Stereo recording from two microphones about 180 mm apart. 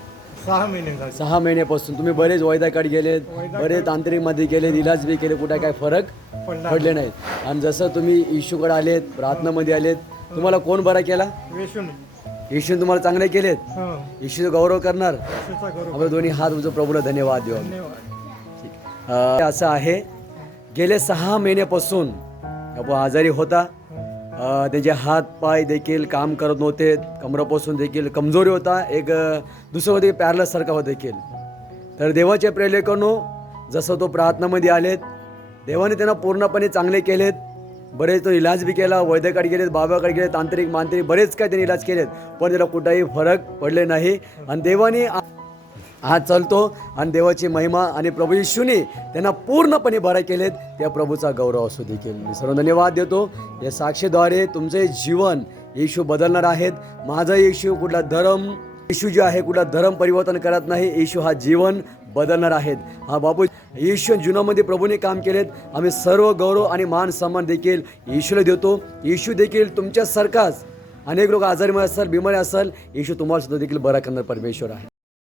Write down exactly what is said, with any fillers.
सहा महिने झाले. सहा महिन्यापासून तुम्ही बरेच वैद्याकडे गेलेत, बरेच तांत्रिकमध्ये गेले, इलाज बी केले, कुठे काय फरक पडले नाहीत. आणि जसं तुम्ही येशूकडे आलेत, प्रार्थनामध्ये आलेत, तुम्हाला कोण बरा केला? येशूने तुम्हाला चांगले केलेत. येशूचा गौरव करणार. आपण दोन्ही हात तुमचं प्रभूला धन्यवाद देऊ. असं आहे, गेले सहा महिन्यापासून आपण आजारी होता. त्याचे हात पाय देखील काम करत नव्हते, कमरापासून देखील कमजोरी होता, एक दुसरं होते पॅरलास सारखा होता देखील. तर देवाचे प्रेलेकनो, जसं तो प्रार्थनामध्ये आलेत, देवाने त्यांना पूर्णपणे चांगले केलेत. बरेच तो इलाज बी केला, वैद्याकडे गेलेत, बाबाकडे गेले, तांत्रिक मांत्रिक बरेच काय त्यांनी इलाज केलेत, पण त्याला कुठेही फरक पडले नाही. आणि देवाने आज चालतो आणि देवाची महिमा आणि प्रभू येशूने त्यांना पूर्णपणे बरा केलेत. त्या प्रभूचा गौरव असू देखील मी सर्व धन्यवाद देतो. या साक्षीद्वारे तुमचे जीवन येशू बदलणार आहेत. माझा येशू कुठला धर्म येशू जे आहे कुठला धर्म परिवर्तन करत नाही. येशू हा जीवन बदलणार आहेत. हा बापू येशू जीवनामध्ये प्रभूने काम केलेत. आम्ही सर्व गौरव आणि मान सन्मान देखील येशूला देतो. येशू देखील तुमच्यासारखाच अनेक लोक आजारी असतात, बिमारी असेल, येशू तुम्हाला सुद्धा देखील बरा करणार परमेश्वर आहे.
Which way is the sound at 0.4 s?
20° left (ahead or behind).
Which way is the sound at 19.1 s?
15° left (ahead or behind).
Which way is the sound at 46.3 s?
15° left (ahead or behind).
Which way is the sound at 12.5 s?
20° left (ahead or behind).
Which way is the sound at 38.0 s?
15° left (ahead or behind).